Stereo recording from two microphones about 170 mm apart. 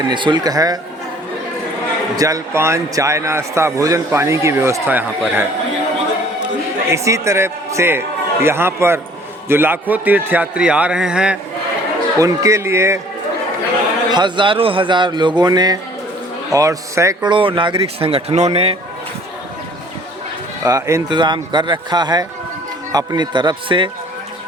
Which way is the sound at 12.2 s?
20° right (ahead or behind).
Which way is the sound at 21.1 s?
25° right (ahead or behind).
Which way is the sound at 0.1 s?
25° right (ahead or behind).